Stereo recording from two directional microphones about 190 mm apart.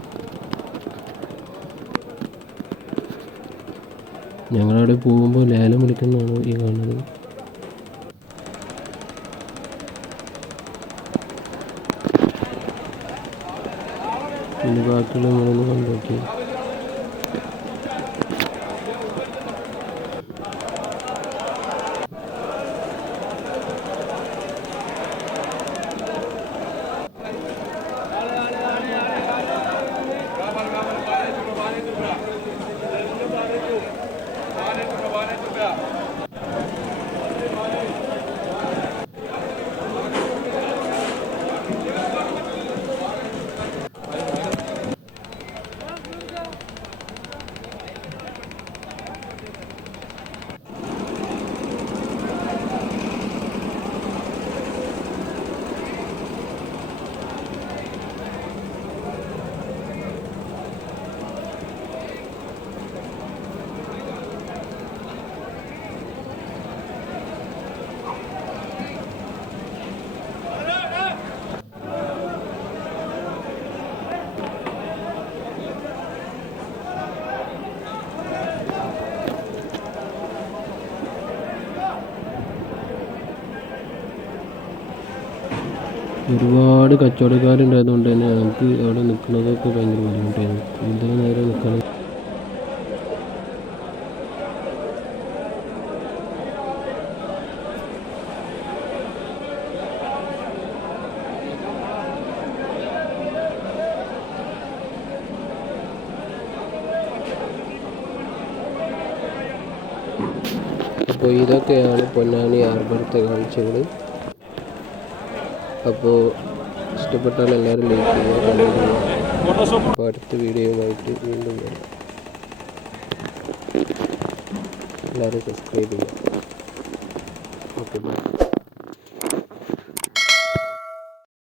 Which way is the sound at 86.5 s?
35° left (ahead or behind).